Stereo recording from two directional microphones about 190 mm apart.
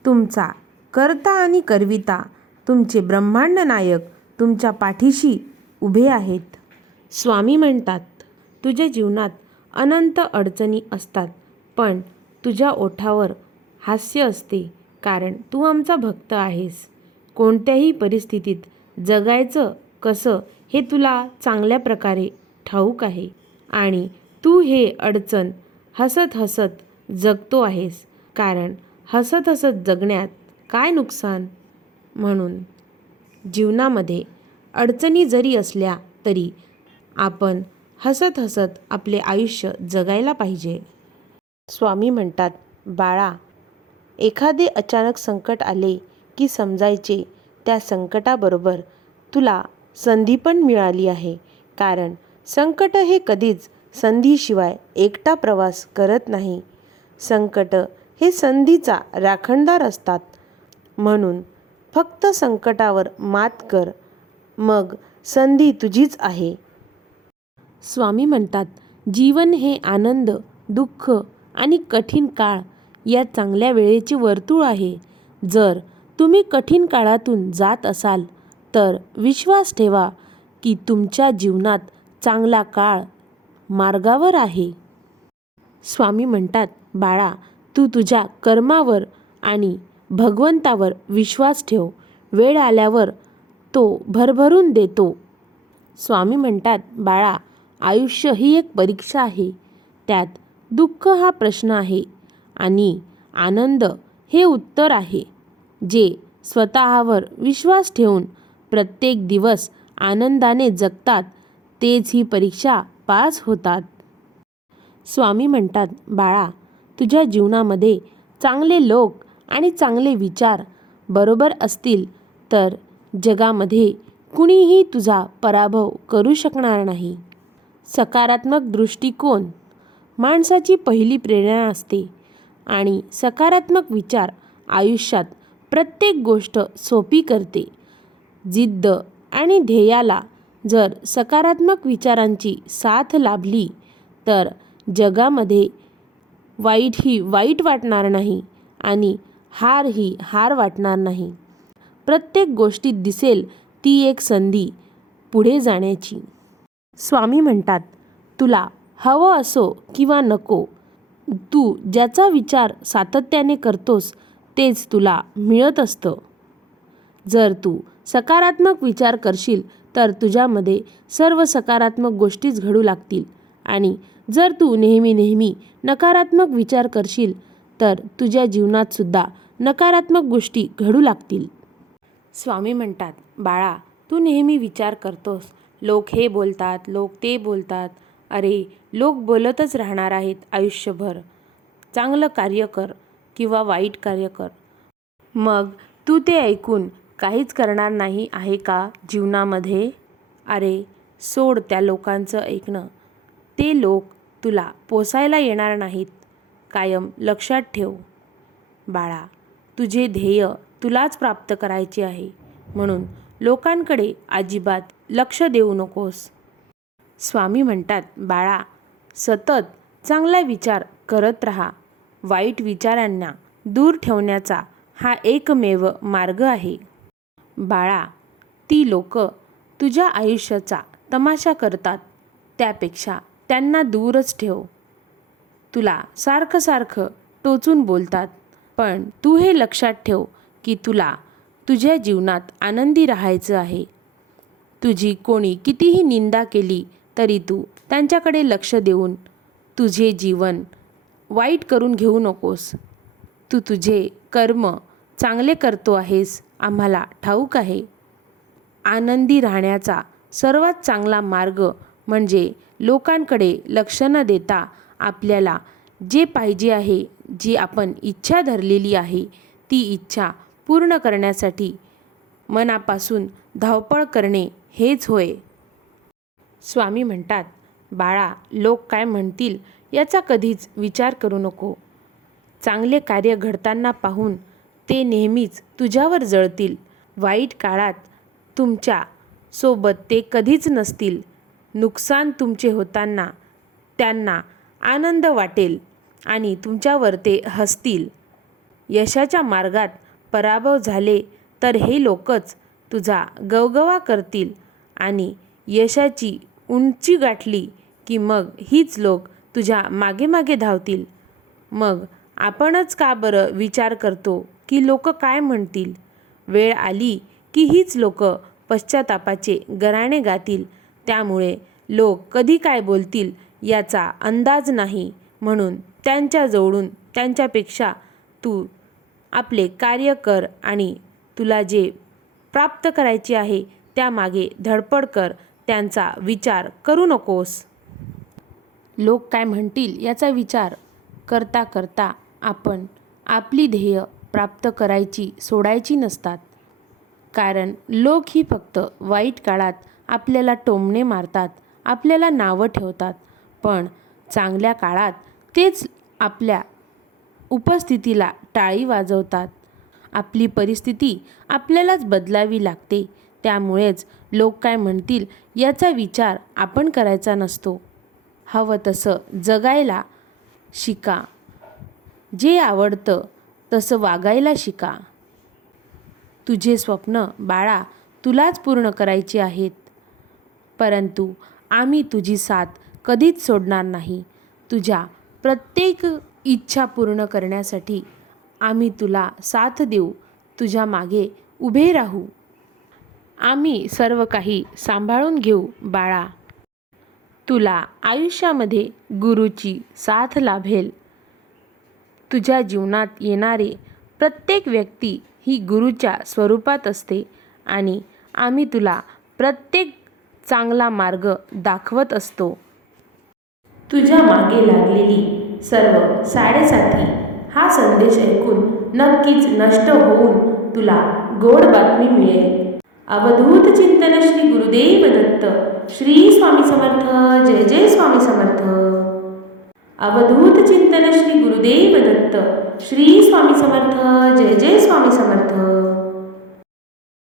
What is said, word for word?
तुमचा कर्ता आणि करविता, तुमचे ब्रह्मांड नायक तुमच्या पाठीशी उभे आहेत. स्वामी म्हणतात, तुझ्या जीवनात अनंत अडचणी असतात, पण तुझ्या ओठावर हास्य असते, कारण तू आमचा भक्त आहेस. कोणत्याही परिस्थितीत जगायचं कसं हे तुला चांगल्या प्रकारे ठाऊक आहे आणि तू हे अडचण हसत हसत जगतो आहेस, कारण हसत हसत जगण्यात काय नुकसान. म्हणून जीवनामध्ये अडचणी जरी असल्या तरी आपण हसत हसत आपले आयुष्य जगायला पाहिजे. स्वामी म्हणतात, बाळा, एखादे अचानक संकट आले की समजायचे त्या संकटाबरोबर तुला संधी पण मिळाली आहे, कारण संकट हे कधीच संधीशिवाय एकटा प्रवास करत नाही. संकट हे संधीचा राखणदार असतात. म्हणून फक्त संकटावर मात कर, मग संधी तुझीच आहे. स्वामी म्हणतात, जीवन हे आनंद, दुःख आणि कठीण काळ या चांगल्या वेळेचे वर्तुळ आहे. जर तुम्ही कठीण काळातून जात असाल तर विश्वास ठेवा की तुमच्या जीवनात चांगला काळ मार्गावर आहे. स्वामी म्हणतात, बाळा, तू तुझ्या कर्मावर आणि भगवंतावर विश्वास ठेव. वेळ आल्यावर तो भरभरून देतो. स्वामी म्हणतात, बाळा, आयुष्य ही एक परीक्षा आहे. त्यात दुःख हा प्रश्न आहे आणि आनंद हे उत्तर आहे. जे स्वतःवर विश्वास ठेवून प्रत्येक दिवस आनंदाने जगतात तेच ही परीक्षा पास होतात. स्वामी म्हणतात, बाळा, तुझ्या जीवनामध्ये चांगले लोक आणि चांगले विचार बरोबर असतील तर जगामध्ये कुणीही तुझा पराभव करू शकणार नाही. सकारात्मक दृष्टिकोन माणसाची पहिली प्रेरणा असते आणि सकारात्मक विचार आयुष्यात प्रत्येक गोष्ट सोपी करते. जिद्द आणि ध्येयाला जर सकारात्मक विचारांची साथ लाभली तर जगामध्ये वाईट ही वाईट वाटणार नाही आणि हार ही हार वाटणार नाही. प्रत्येक गोष्टीत दिसेल ती एक संधी पुढे जाण्याची. स्वामी म्हणतात, तुला हवं असो किंवा नको, तू ज्याचा विचार सातत्याने करतोस तेच तुला मिळत असतं. जर तू सकारात्मक विचार करशील तर तुझ्यामध्ये सर्व सकारात्मक गोष्टीच घडू लागतील आणि जर तू नेहमी नेहमी नकारात्मक विचार करशील तर तुझ्या जीवनात सुद्धा नकारात्मक गोष्टी घडू लागतील. स्वामी म्हणतात, बाळा, तू नेहमी विचार करतोस, लोक हे बोलतात, लोक ते बोलतात. अरे, लोक बोलतच राहणार आहेत आयुष्यभर. चांगलं कार्य कर किंवा वाईट कार्य कर, मग तू ते ऐकून काहीच करणार नाही आहे का जीवनामध्ये? अरे, सोड त्या लोकांचं ऐकणं. ते लोक तुला पोसायला येणार नाहीत. कायम लक्षात ठेव बाळा, तुझे ध्येय तुलाच प्राप्त करायचे आहे. म्हणून लोकांकडे अजिबात लक्ष देऊ नकोस. स्वामी म्हणतात, बाळा, सतत चांगला विचार करत राहा. वाईट विचारांना दूर ठेवण्याचा हा एकमेव मार्ग आहे. बाळा, ती लोक तुझ्या आयुष्याचा तमाशा करतात, त्यापेक्षा त्यांना दूरच ठेव. तुला सारखं सारखं टोचून बोलतात, पण तू हे लक्षात ठेव की तुला तुझ्या जीवनात आनंदी राहायचं आहे. तुझी कोणी कितीही निंदा केली तरी तू त्यांच्याकडे लक्ष देऊन तुझे जीवन वाईट करून घेऊ नकोस. तू तुझे कर्म चांगले करतो आहेस, आम्हाला ठाऊक आहे. आनंदी राहण्याचा सर्वात चांगला मार्ग म्हणजे लोकांकडे लक्ष न देता आपल्याला जे पाहिजे आहे, जी आपण इच्छा धरलेली आहे ती इच्छा पूर्ण करण्यासाठी मनापासून धावपळ करणे हेच होय. स्वामी म्हणतात, बाळा, लोक काय म्हणतील याचा कधीच विचार करू नको. चांगले कार्य घडताना पाहून ते नेहमीच तुझ्यावर जळतील. वाईट काळात तुमच्या सोबत ते कधीच नसतील. नुकसान तुमचे होताना त्यांना आनंद वाटेल आणि तुमच्यावर ते हसतील. यशाच्या मार्गात पराभव झाले तर हे लोकच तुझा गवगवा करतील आणि यशाची उंची गाठली की मग हीच लोक तुझ्या मागे मागे धावतील. मग आपणच का बरं विचार करतो की लोक काय म्हणतील? वेळ आली की हीच लोक पश्चातापाचे गराणे गातील. त्यामुळे लोक कधी काय बोलतील याचा अंदाज नाही, म्हणून त्यांच्या जवळून त्यांच्यापेक्षा तू आपले कार्य कर आणि तुला जे प्राप्त करायचे आहे त्यामागे धडपड कर. त्यांचा विचार करू नकोस. लोक काय म्हणतील याचा विचार करता करता आपण आपली ध्येय प्राप्त करायची सोडायची नसतात. कारण लोक ही फक्त वाईट काळात आपल्याला टोमणे मारतात, आपल्याला नावं ठेवतात, पण चांगल्या काळात तेच आपल्या उपस्थितीला टाळी वाजवतात. आपली परिस्थिती आपल्यालाच बदलावी लागते. त्यामुळेच लोक काय म्हणतील याचा विचार आपण करायचा नसतो. हवं तसं जगायला शिका. जे आवडतं तसं वागायला शिका. तुझे स्वप्न बाळा तुलाच पूर्ण करायची आहेत, परंतु आम्ही तुझी साथ कधीच सोडणार नाही. तुझ्या प्रत्येक इच्छा पूर्ण करण्यासाठी आम्ही तुला साथ देऊ, तुझ्या मागे उभे राहू. आम्ही सर्व काही सांभाळून घेऊ बाळा. तुला आयुष्यामध्ये गुरुची साथ लाभेल. तुझ्या जीवनात येणारे प्रत्येक व्यक्ती ही गुरुच्या स्वरूपात असते आणि आम्ही तुला प्रत्येक चांगला मार्ग दाखवत असतो. तुझ्या मागे लागलेली सर्व साडेसाती हा संदेश ऐकून नक्कीच नष्ट होऊन तुला गोड बातमी मिळेल. अवधूत चिंतन श्री गुरुदेव दत्त. श्री स्वामी समर्थ. जय जय स्वामी समर्थ. अवधूत चिंतन श्री गुरुदेव दत्त. श्री स्वामी समर्थ. जय जय स्वामी समर्थ.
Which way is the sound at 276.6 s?
30° right (ahead or behind).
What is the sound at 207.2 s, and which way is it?
A woman's voice, 35° right (ahead or behind).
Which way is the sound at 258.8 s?
45° right (ahead or behind).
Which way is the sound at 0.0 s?
20° right (ahead or behind).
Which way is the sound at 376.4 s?
40° right (ahead or behind).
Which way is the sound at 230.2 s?
35° right (ahead or behind).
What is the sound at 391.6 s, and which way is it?
A woman's voice, 35° right (ahead or behind).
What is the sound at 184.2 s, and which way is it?
A woman's voice, 25° right (ahead or behind).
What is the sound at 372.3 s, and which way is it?
A woman's voice, 40° right (ahead or behind).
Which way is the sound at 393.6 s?
30° right (ahead or behind).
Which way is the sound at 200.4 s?
35° right (ahead or behind).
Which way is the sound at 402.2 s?
15° right (ahead or behind).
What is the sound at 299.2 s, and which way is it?
A woman's voice, 35° right (ahead or behind).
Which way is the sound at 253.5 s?
45° right (ahead or behind).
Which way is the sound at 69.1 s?
25° right (ahead or behind).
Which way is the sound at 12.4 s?
20° right (ahead or behind).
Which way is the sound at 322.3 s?
30° right (ahead or behind).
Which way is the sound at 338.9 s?
40° right (ahead or behind).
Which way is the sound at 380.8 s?
40° right (ahead or behind).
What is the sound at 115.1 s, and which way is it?
A woman's voice, 25° right (ahead or behind).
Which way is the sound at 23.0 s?
25° right (ahead or behind).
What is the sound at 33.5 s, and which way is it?
A woman's voice, 20° right (ahead or behind).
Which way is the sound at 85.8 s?
25° right (ahead or behind).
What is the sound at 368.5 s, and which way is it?
A woman's voice, 40° right (ahead or behind).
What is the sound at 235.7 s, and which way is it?
A woman's voice, 40° right (ahead or behind).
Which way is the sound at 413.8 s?
25° right (ahead or behind).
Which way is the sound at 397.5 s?
25° right (ahead or behind).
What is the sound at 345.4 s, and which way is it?
A woman's voice, 40° right (ahead or behind).